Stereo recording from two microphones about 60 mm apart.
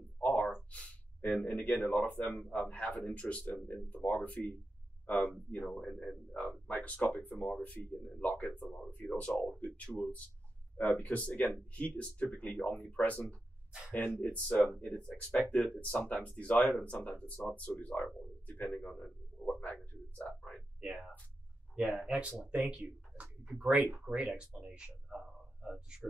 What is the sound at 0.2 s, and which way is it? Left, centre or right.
Gasp, centre.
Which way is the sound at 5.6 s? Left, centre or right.
Centre.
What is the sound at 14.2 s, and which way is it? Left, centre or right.
A man's voice, left.